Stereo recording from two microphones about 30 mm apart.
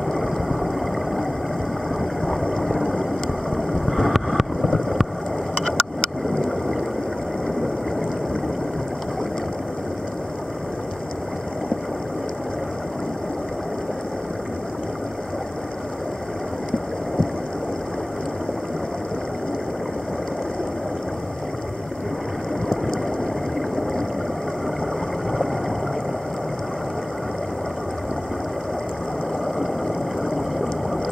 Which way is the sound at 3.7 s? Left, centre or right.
Centre.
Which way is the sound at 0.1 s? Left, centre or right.
Centre.